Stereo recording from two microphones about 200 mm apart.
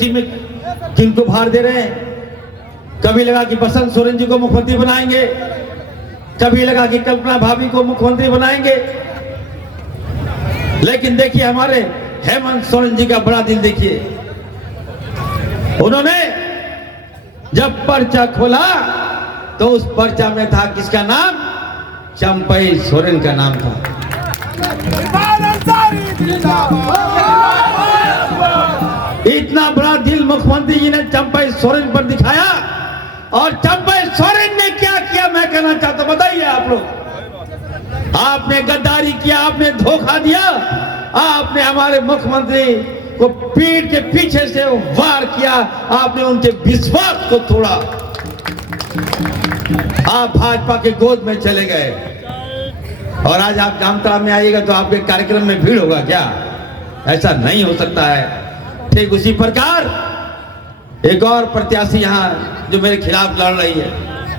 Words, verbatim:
में किनको भार दे रहे हैं। कभी लगा कि बसंत सोरेन जी को मुख्यमंत्री बनाएंगे, कभी लगा कि कल्पना भाभी को मुख्यमंत्री बनाएंगे, लेकिन देखिए हमारे हेमंत सोरेन जी का बड़ा दिल देखिए। उन्होंने जब पर्चा खोला तो उस पर्चा में था किसका नाम? चंपई सोरेन का नाम था। इतना बड़ा दिल मुख्यमंत्री जी ने चंपई सोरेन पर दिखाया, और चंपई सोरेन ने क्या किया मैं कहना चाहता हूं, बताइए आप लोग। आपने गद्दारी किया, आपने धोखा दिया, आपने हमारे मुख्यमंत्री को पीठ के पीछे से वार किया, आपने उनके विश्वास को तोड़ा, आप भाजपा के गोद में चले गए। और आज आप जामताड़ा में आइएगा तो आपके कार्यक्रम में भीड़ होगा क्या? ऐसा नहीं हो सकता है। ठीक उसी प्रकार एक और प्रत्याशी यहाँ जो मेरे खिलाफ लड़ रही है,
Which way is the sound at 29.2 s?
15° left (ahead or behind).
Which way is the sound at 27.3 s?
20° right (ahead or behind).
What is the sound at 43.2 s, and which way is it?
A man's voice, 15° left (ahead or behind).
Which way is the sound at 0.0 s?
15° left (ahead or behind).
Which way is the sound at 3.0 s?
15° left (ahead or behind).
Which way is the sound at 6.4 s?
15° left (ahead or behind).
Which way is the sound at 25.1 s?
15° right (ahead or behind).